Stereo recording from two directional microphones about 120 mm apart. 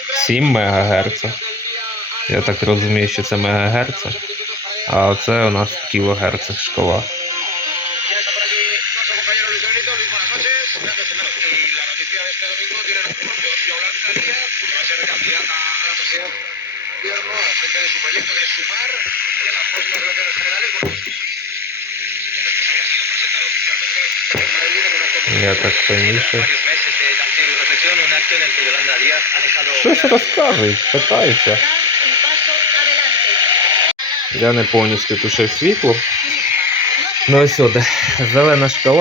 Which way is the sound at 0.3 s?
5° right (ahead or behind).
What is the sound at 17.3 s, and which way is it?
Radio, 30° right (ahead or behind).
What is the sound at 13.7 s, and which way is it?
Radio, 25° right (ahead or behind).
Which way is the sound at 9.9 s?
40° right (ahead or behind).